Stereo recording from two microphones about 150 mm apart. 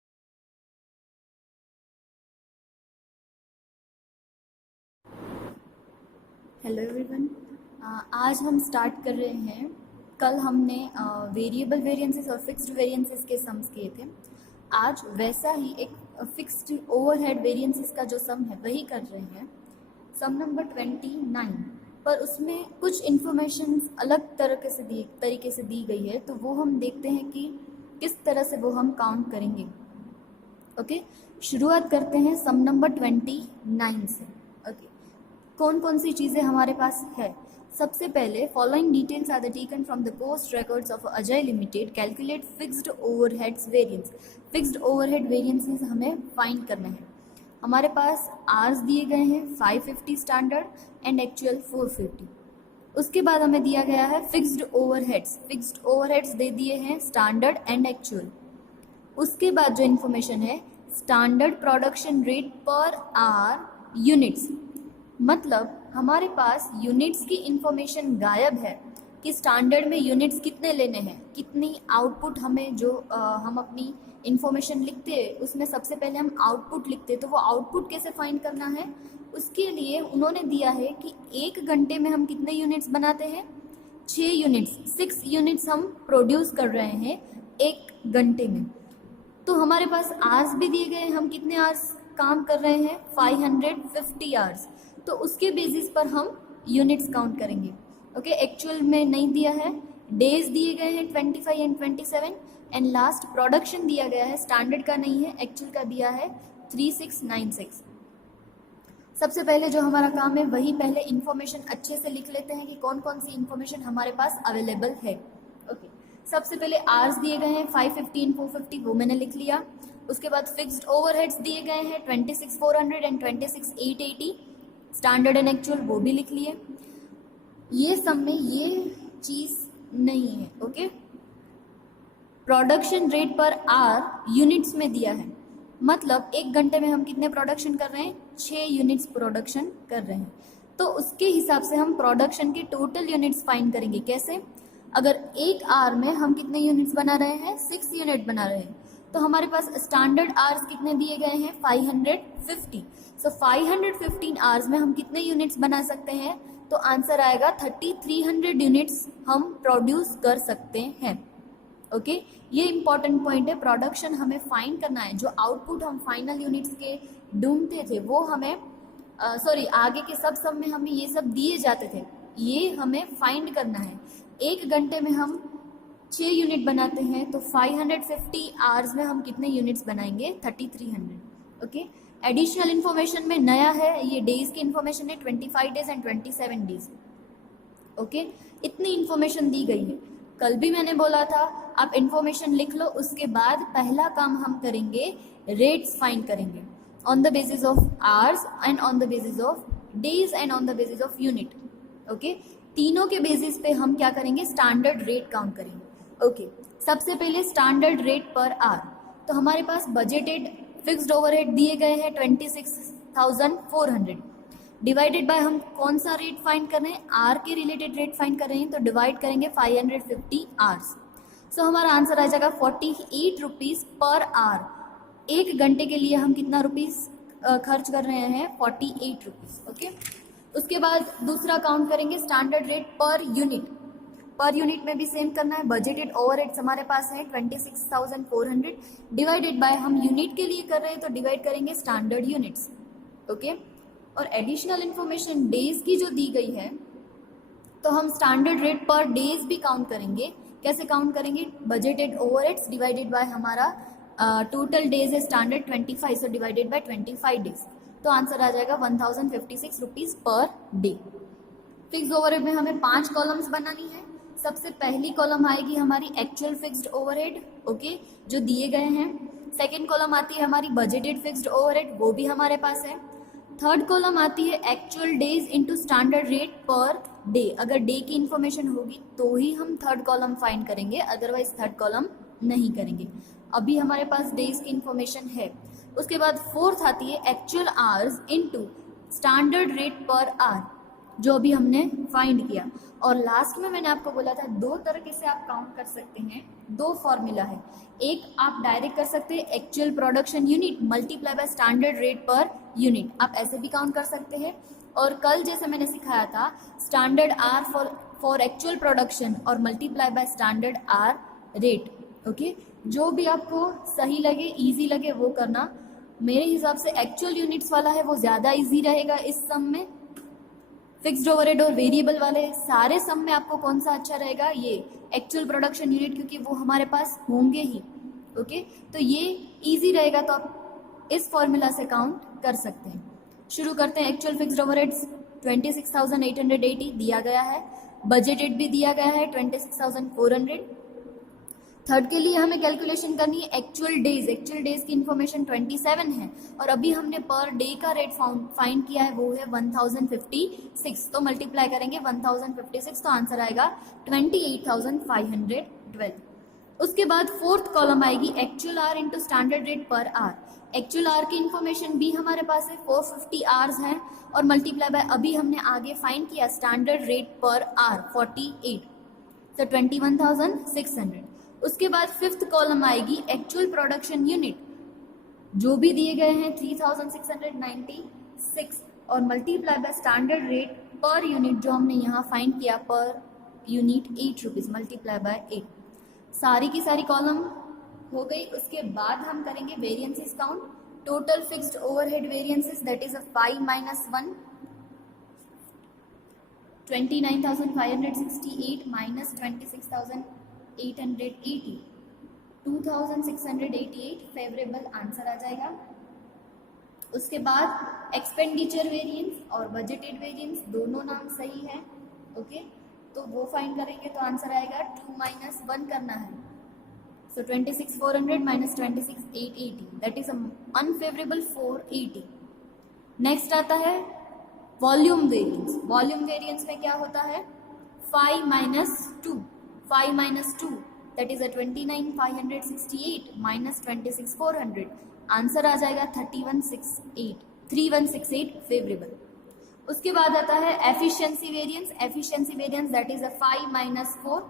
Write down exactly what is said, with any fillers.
Hello everyone, आज हम start कर रहे हैं। कल हमने वेरिएबल वेरिएंसेस और फिक्स्ड वेरिएंसेस के सम्स किए थे। आज वैसा ही एक फिक्स्ड ओवरहेड वेरिएंसेस का जो सम है वही कर रहे हैं, सम नंबर ट्वेंटी नाइन। पर उसमें कुछ इन्फॉर्मेशन अलग तरह से दी तरीके से दी गई है, तो वो हम देखते हैं कि किस तरह से वो हम काउंट करेंगे। ओके, शुरुआत करते हैं सम नंबर ट्वेंटी नाइन से। ओके, कौन कौन सी चीज़ें हमारे पास है। सबसे पहले, following details are the taken from the cost records of Ajay limited, calculate fixed overheads variance. Fixed overhead variances हमें फाइंड करना है। हमारे पास आर्स दिए गए हैं five fifty standard and actual four fifty. उसके बाद हमें दिया गया है फिक्स्ड ओवरहेड्स। फिक्स्ड ओवरहेड्स दे दिए हैं स्टैंडर्ड एंड एक्चुअल। उसके बाद जो इन्फॉर्मेशन है, स्टैंडर्ड प्रोडक्शन रेट पर आर यूनिट्स, मतलब हमारे पास यूनिट्स की इंफॉर्मेशन गायब है कि स्टैंडर्ड में यूनिट्स कितने लेने हैं, कितनी आउटपुट हमें जो आ, हम अपनी इंफॉर्मेशन लिखते हैं उसमें सबसे पहले हम आउटपुट लिखते हैं, तो वो आउटपुट कैसे फाइंड करना है, उसके लिए उन्होंने दिया है कि एक घंटे में हम कितने यूनिट्स बनाते हैं, छः यूनिट्स, सिक्स यूनिट्स हम प्रोड्यूस कर रहे हैं एक घंटे में। तो हमारे पास आवर्स भी दिए गए, हम कितने आवर्स काम कर रहे हैं, फाइव हंड्रेड फिफ्टी आवर्स। तो उसके बेसिस पर हम यूनिट्स काउंट करेंगे। ओके, एक्चुअल में नहीं दिया है। डेज दिए गए हैं twenty five and twenty seven and last production दिया गया है, स्टैंडर्ड का नहीं है, एक्चुअल का दिया है थ्री सिक्स नाइन सिक्स। सबसे पहले जो हमारा काम है वही पहले इन्फॉर्मेशन अच्छे से लिख लेते हैं कि कौन कौन सी इन्फॉर्मेशन हमारे पास अवेलेबल है। ओके, सबसे पहले आवर्स दिए गए हैं five fifty and four fifty, वो मैंने लिख लिया। उसके बाद फिक्स्ड ओवरहेड्स दिए गए हैं twenty six four hundred and twenty six eight eighty, standard and actual वो भी लिख लिए। ये सब में ये चीज़ नहीं है। ओके, प्रोडक्शन रेट पर आर यूनिट्स में दिया है, मतलब एक घंटे में हम कितने प्रोडक्शन कर रहे हैं, छः यूनिट्स प्रोडक्शन कर रहे हैं। तो उसके हिसाब से हम प्रोडक्शन के टोटल यूनिट्स फाइंड करेंगे। कैसे, अगर एक आर में हम कितने यूनिट्स बना रहे हैं, सिक्स यूनिट बना रहे हैं, तो हमारे पास स्टैंडर्ड आवर्स कितने दिए गए हैं, five hundred fifty. So five hundred fifteen hours में हम कितने यूनिट्स बना सकते हैं, तो आंसर आएगा थर्टी थ्री हंड्रेड यूनिट्स हम प्रोड्यूस कर सकते हैं। ओके, ये इंपॉर्टेंट पॉइंट है। प्रोडक्शन हमें फाइंड करना है, जो आउटपुट हम फाइनल यूनिट्स के ढूंढते थे वो हमें सॉरी uh, आगे के सब सब में हमें ये सब दिए जाते थे, ये हमें फाइंड करना है। एक घंटे में हम छः यूनिट बनाते हैं, तो फाइव हंड्रेड फिफ्टी आवर्स में हम कितने यूनिट्स बनाएंगे, thirty three hundred. Okay, additional information में नया है, ये डेज की इन्फॉर्मेशन है twenty five days and twenty seven days. Okay, इतनी इन्फॉर्मेशन दी गई है। कल भी मैंने बोला था आप इन्फॉर्मेशन लिख लो, उसके बाद पहला काम हम करेंगे रेट्स फाइंड करेंगे on the basis of hours and on the basis of days and on the basis of unit. Okay, तीनों के बेसिस पे हम क्या करेंगे, स्टैंडर्ड रेट काउंट करेंगे। ओके, सबसे पहले स्टैंडर्ड रेट पर आर। तो हमारे पास बजटेड फिक्स्ड ओवरहेड दिए गए हैं twenty six thousand four hundred, divided by हम कौन सा रेट फाइंड कर रहे हैं, आर के रिलेटेड रेट फाइंड कर रहे हैं, तो डिवाइड करेंगे फाइव हंड्रेड फिफ्टी आवर्स। सो हमारा आंसर आ जाएगा forty eight rupees per hour. एक घंटे के लिए हम कितना रुपीस खर्च कर रहे हैं, फोर्टी एट रुपीज़। ओके, उसके बाद दूसरा काउंट करेंगे standard rate per unit. Per unit में भी सेम करना है। बजटेड ओवरहेड्स हमारे पास है twenty six thousand four hundred divided by, हम यूनिट के लिए कर रहे हैं तो डिवाइड करेंगे स्टैंडर्ड यूनिट्स। ओके, और एडिशनल इन्फॉर्मेशन डेज की जो दी गई है तो हम स्टैंडर्ड रेट पर डेज भी काउंट करेंगे। कैसे काउंट करेंगे, बजटेड ओवरहेड्स डिवाइडेड बाय हमारा टोटल डेज है standard twenty five, so divided by twenty five days, तो आंसर आ जाएगा one thousand fifty six rupees per day. Fixed overhead में हमें पांच कॉलम्स बनानी है। सबसे पहली कॉलम आएगी हमारी एक्चुअल फिक्स्ड ओवरहेड, ओके, जो दिए गए हैं। सेकेंड कॉलम आती है हमारी बजटेड फिक्स्ड ओवरहेड, वो भी हमारे पास है। थर्ड कॉलम आती है actual days into standard rate per day. अगर डे की इंफॉर्मेशन होगी तो ही हम थर्ड कॉलम फाइंड करेंगे, अदरवाइज थर्ड कॉलम नहीं करेंगे। अभी हमारे पास डेज की इंफॉर्मेशन है। उसके बाद फोर्थ आती है actual hours into standard rate per hour, जो अभी हमने फाइंड किया। और लास्ट में मैंने आपको बोला था दो तरीके से आप काउंट कर सकते हैं, दो फॉर्मूला है। एक आप डायरेक्ट कर सकते हैं actual production unit multiply by standard rate per unit, आप ऐसे भी काउंट कर सकते हैं। और कल जैसे मैंने सिखाया था standard are for for actual production और multiply by standard are rate. Okay, जो भी आपको सही लगे, इजी लगे वो करना। मेरे हिसाब से एक्चुअल यूनिट्स वाला है वो ज़्यादा इजी रहेगा इस सम में। फिक्स्ड ओवरहेड और वेरिएबल वाले सारे सम में आपको कौन सा अच्छा रहेगा, ये एक्चुअल प्रोडक्शन यूनिट, क्योंकि वो हमारे पास होंगे ही। ओके, तो ये इजी रहेगा, तो आप इस फॉर्मूला से काउंट कर सकते हैं। शुरू करते हैं। Actual fixed overheads twenty six thousand eight hundred eighty दिया गया है, बजटेड भी दिया गया है twenty six thousand four hundred. Third के लिए हमें कैलकुलेशन करनी है एक्चुअल डेज। एक्चुअल डेज की इंफॉर्मेशन ट्वेंटी सेवन है और अभी हमने पर डे का रेट फाइंड किया है, वो है वन थाउजेंड फिफ्टी सिक्स, तो मल्टीप्लाई करेंगे वन थाउजेंड फिफ्टी सिक्स, तो आंसर आएगा twenty eight thousand five hundred twelve. उसके बाद फोर्थ कॉलम आएगी actual our into standard rate per hour. Actual our की इंफॉर्मेशन भी हमारे पास है, फोर फिफ्टी आवर्स हैं और मल्टीप्लाई बाय अभी हमने आगे फाइंड किया standard rate per hour forty eight, तो twenty one thousand six hundred. उसके बाद फिफ्थ कॉलम आएगी एक्चुअल प्रोडक्शन यूनिट, जो भी दिए गए हैं three thousand six hundred ninety six, और multiply by standard rate per unit जो हमने यहाँ फाइंड किया per unit eight rupees multiply by eight. सारी की सारी कॉलम हो गई। उसके बाद हम करेंगे variances count. Total fixed overhead variances that is five minus one, twenty nine thousand five hundred sixty eight minus twenty six thousand eight hundred eighty, two thousand six hundred eighty eight favourable answer आ जाएगा। उसके बाद expenditure variance और budgeted variance दोनों नाम सही है। Okay, तो वो फाइंड करेंगे तो आंसर आएगा टू माइनस वन करना है, so twenty six four hundred minus twenty six eight eighty that is unfavourable four eighty. Next आता है वॉल्यूम वेरिएंस। वॉल्यूम वेरिएंस में क्या होता है, five minus two, five minus two that is a twenty nine five hundred sixty eight minus twenty six four hundred, answer आ जाएगा thirty one six eight, three one six eight favourable. उसके बाद आता है efficiency variance. Efficiency variance that is a five minus four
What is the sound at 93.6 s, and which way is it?
A woman's voice, 45° left (ahead or behind).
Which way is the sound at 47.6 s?
45° left (ahead or behind).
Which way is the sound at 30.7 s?
40° left (ahead or behind).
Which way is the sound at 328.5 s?
50° left (ahead or behind).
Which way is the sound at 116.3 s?
40° left (ahead or behind).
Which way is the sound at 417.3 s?
35° left (ahead or behind).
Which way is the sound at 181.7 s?
45° left (ahead or behind).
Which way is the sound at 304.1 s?
25° left (ahead or behind).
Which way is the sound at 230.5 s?
35° left (ahead or behind).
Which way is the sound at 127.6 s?
25° left (ahead or behind).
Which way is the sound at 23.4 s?
30° left (ahead or behind).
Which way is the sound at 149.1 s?
40° left (ahead or behind).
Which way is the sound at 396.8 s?
45° left (ahead or behind).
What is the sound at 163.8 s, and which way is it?
A woman's voice, 45° left (ahead or behind).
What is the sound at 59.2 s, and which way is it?
A woman's voice, 45° left (ahead or behind).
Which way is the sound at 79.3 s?
45° left (ahead or behind).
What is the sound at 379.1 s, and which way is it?
A woman's voice, 45° left (ahead or behind).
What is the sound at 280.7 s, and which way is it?
A woman's voice, 40° left (ahead or behind).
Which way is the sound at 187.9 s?
45° left (ahead or behind).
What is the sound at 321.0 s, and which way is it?
A woman's voice, 45° left (ahead or behind).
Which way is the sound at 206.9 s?
25° left (ahead or behind).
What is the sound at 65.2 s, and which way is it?
A woman's voice, 40° left (ahead or behind).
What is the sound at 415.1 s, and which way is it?
A woman's voice, 60° left (ahead or behind).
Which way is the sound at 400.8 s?
45° left (ahead or behind).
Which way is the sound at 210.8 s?
50° left (ahead or behind).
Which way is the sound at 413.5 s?
45° left (ahead or behind).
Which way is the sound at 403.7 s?
45° left (ahead or behind).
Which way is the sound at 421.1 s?
40° left (ahead or behind).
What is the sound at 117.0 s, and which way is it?
A woman's voice, 40° left (ahead or behind).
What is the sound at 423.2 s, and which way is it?
A woman's voice, 35° left (ahead or behind).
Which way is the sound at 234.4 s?
20° left (ahead or behind).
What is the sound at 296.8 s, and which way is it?
A woman's voice, 45° left (ahead or behind).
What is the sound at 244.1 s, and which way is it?
A woman's voice, 35° left (ahead or behind).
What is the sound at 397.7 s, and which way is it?
A woman's voice, 45° left (ahead or behind).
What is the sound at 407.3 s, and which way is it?
A woman's voice, 45° left (ahead or behind).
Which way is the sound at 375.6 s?
45° left (ahead or behind).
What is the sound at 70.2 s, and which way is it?
A woman's voice, 40° left (ahead or behind).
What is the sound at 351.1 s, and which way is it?
A woman's voice, 40° left (ahead or behind).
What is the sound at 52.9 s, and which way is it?
A woman's voice, 45° left (ahead or behind).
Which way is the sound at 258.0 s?
45° left (ahead or behind).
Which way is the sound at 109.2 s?
20° left (ahead or behind).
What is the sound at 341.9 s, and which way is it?
A woman's voice, 25° left (ahead or behind).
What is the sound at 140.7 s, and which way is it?
A woman's voice, 45° left (ahead or behind).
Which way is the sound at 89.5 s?
45° left (ahead or behind).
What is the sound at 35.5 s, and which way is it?
A woman's voice, 45° left (ahead or behind).